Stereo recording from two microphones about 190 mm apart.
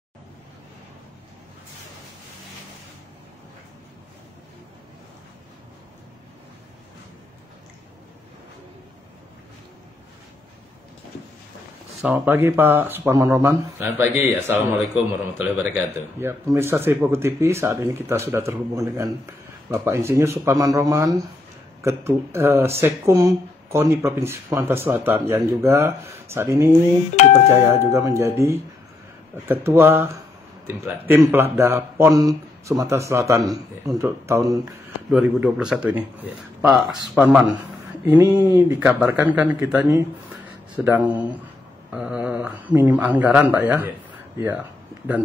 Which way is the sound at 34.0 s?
15° right (ahead or behind).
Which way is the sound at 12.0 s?
5° right (ahead or behind).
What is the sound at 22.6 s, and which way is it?
Speech, 15° right (ahead or behind).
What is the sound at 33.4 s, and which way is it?
Speech, centre (ahead or behind).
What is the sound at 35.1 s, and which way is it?
Speech, 5° right (ahead or behind).